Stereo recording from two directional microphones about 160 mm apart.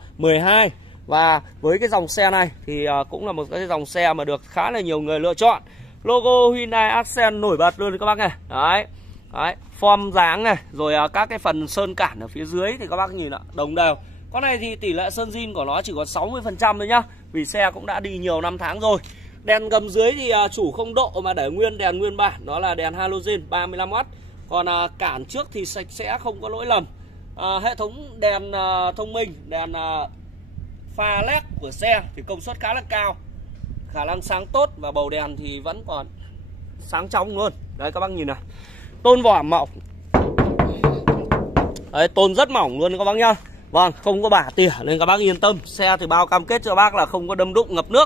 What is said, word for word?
mười hai. Và với cái dòng xe này thì cũng là một cái dòng xe mà được khá là nhiều người lựa chọn. Logo Hyundai Accent nổi bật luôn các bác này. Đấy. Đấy, form dáng này, rồi các cái phần sơn cản ở phía dưới thì các bác nhìn ạ, đồng đều. Con này thì tỷ lệ sơn zin của nó chỉ có sáu mươi phần trăm thôi nhá, vì xe cũng đã đi nhiều năm tháng rồi. Đèn gầm dưới thì chủ không độ mà để nguyên đèn nguyên bản, đó là đèn halogen ba mươi lăm oát. Còn cản trước thì sạch sẽ, không có lỗi lầm. à, Hệ thống đèn thông minh, đèn pha led của xe thì công suất khá là cao, khả năng sáng tốt, và bầu đèn thì vẫn còn sáng trong luôn. Đấy các bác nhìn này, tôn vỏ mỏng. Đấy, tôn rất mỏng luôn các bác nhá. Vâng, không có bả tỉa nên các bác yên tâm. Xe thì bao cam kết cho bác là không có đâm đụng ngập nước.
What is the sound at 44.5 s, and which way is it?
Speech, 30° left (ahead or behind).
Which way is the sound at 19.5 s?
20° right (ahead or behind).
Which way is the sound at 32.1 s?
50° right (ahead or behind).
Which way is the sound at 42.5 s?
5° right (ahead or behind).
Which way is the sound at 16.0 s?
30° left (ahead or behind).